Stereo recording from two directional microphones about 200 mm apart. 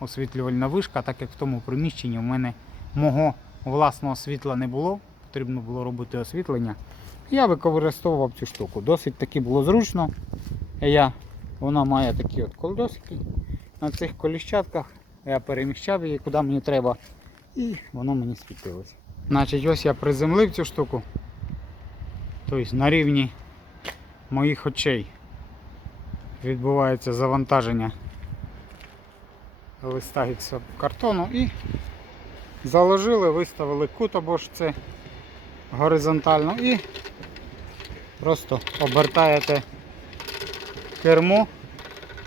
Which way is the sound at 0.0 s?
5° left (ahead or behind).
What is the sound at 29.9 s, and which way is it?
Speech, 10° left (ahead or behind).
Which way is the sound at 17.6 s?
15° left (ahead or behind).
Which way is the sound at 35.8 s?
15° right (ahead or behind).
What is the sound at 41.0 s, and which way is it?
Speech, 10° right (ahead or behind).